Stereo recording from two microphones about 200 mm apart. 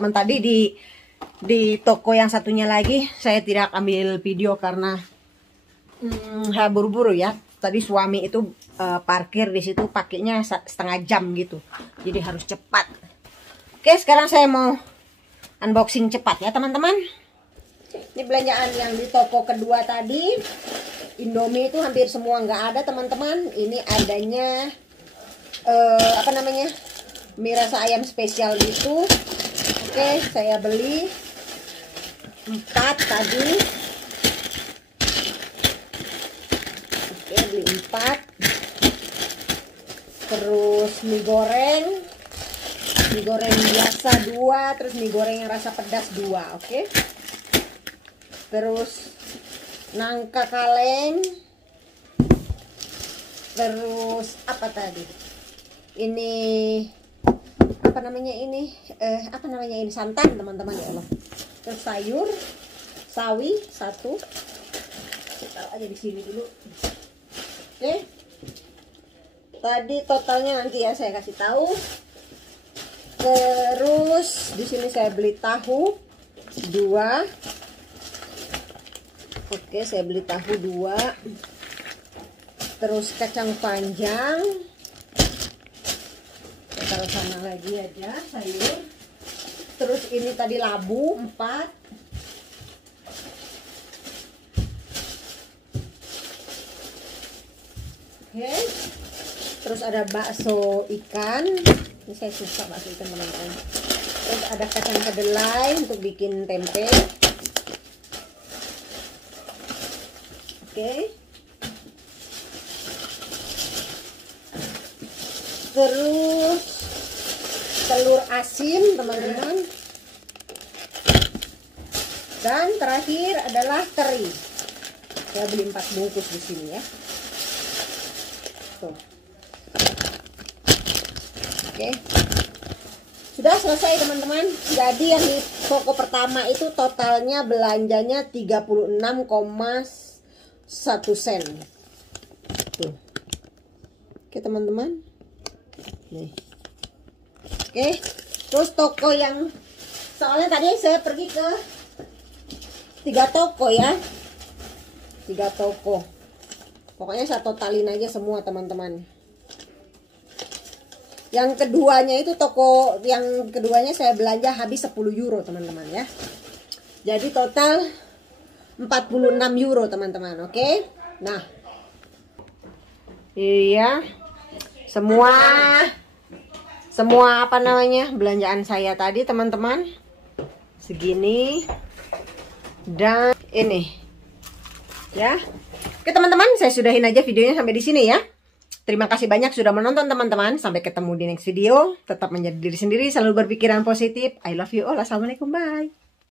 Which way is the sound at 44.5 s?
5° right (ahead or behind).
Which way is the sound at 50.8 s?
Centre (ahead or behind).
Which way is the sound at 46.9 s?
50° left (ahead or behind).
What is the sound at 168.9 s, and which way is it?
Speech, centre (ahead or behind).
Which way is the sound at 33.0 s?
55° left (ahead or behind).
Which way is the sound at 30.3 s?
5° right (ahead or behind).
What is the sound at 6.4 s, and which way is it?
Speech, 5° right (ahead or behind).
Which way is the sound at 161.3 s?
Centre (ahead or behind).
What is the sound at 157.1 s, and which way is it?
Speech, centre (ahead or behind).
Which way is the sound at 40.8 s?
5° right (ahead or behind).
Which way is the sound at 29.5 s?
5° left (ahead or behind).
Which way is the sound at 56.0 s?
5° right (ahead or behind).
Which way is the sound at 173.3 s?
5° left (ahead or behind).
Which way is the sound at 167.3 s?
5° left (ahead or behind).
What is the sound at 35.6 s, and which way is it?
Crumpling, 60° left (ahead or behind).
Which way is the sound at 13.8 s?
10° left (ahead or behind).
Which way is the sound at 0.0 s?
10° left (ahead or behind).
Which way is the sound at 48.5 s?
5° right (ahead or behind).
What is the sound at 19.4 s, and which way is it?
Speech, 15° left (ahead or behind).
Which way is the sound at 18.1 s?
10° right (ahead or behind).